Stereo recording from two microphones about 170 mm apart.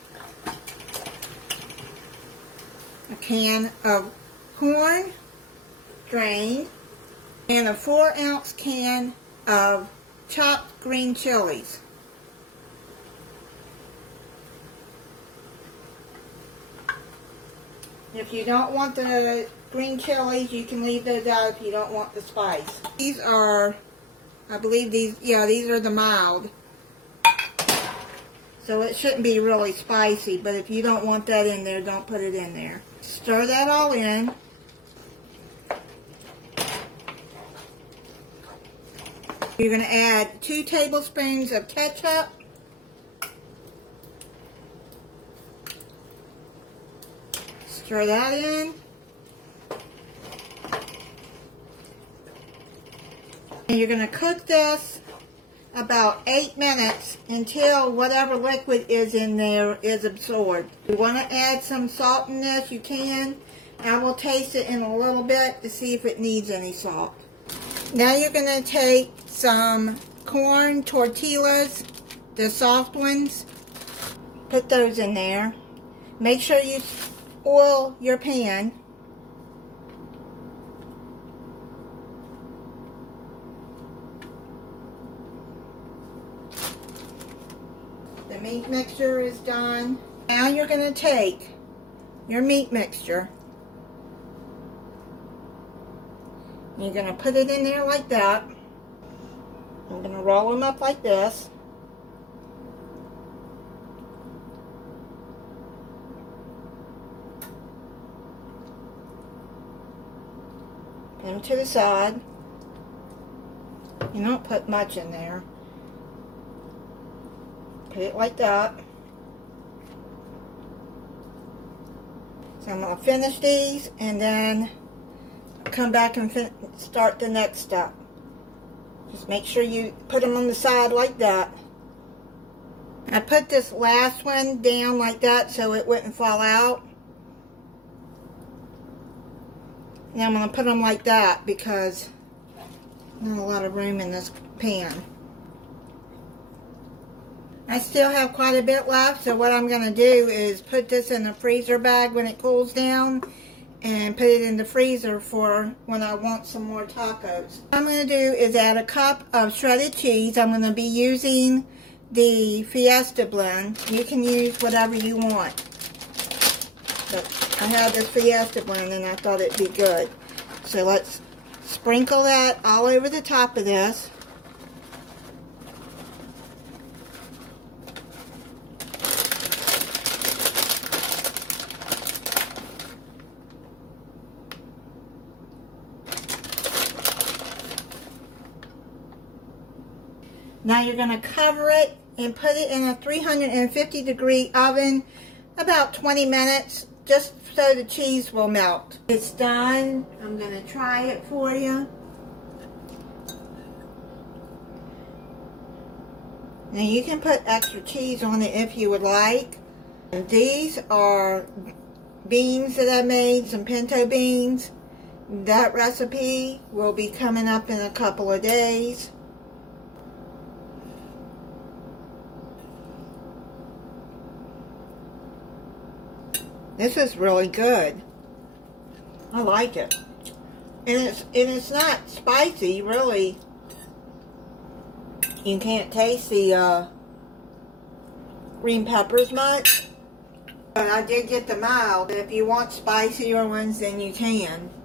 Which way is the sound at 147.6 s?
65° right (ahead or behind).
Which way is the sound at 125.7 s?
60° right (ahead or behind).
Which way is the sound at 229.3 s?
50° right (ahead or behind).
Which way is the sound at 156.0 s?
65° right (ahead or behind).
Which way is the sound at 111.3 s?
45° right (ahead or behind).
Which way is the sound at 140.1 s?
50° right (ahead or behind).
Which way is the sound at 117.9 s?
40° right (ahead or behind).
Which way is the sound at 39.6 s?
60° right (ahead or behind).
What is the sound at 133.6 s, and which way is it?
Speech, 60° right (ahead or behind).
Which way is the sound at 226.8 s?
50° right (ahead or behind).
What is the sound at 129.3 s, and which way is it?
A woman's voice, 40° right (ahead or behind).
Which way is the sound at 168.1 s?
55° right (ahead or behind).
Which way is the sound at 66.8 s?
55° right (ahead or behind).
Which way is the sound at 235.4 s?
35° right (ahead or behind).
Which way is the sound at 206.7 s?
50° right (ahead or behind).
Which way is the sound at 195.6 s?
60° right (ahead or behind).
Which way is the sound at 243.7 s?
65° right (ahead or behind).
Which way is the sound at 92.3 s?
65° right (ahead or behind).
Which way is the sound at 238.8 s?
40° right (ahead or behind).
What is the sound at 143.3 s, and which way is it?
Speech, 50° right (ahead or behind).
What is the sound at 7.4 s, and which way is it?
Speech, 65° right (ahead or behind).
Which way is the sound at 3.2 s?
65° right (ahead or behind).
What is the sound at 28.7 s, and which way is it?
Speech, 55° right (ahead or behind).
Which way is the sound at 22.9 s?
60° right (ahead or behind).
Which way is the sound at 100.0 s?
40° right (ahead or behind).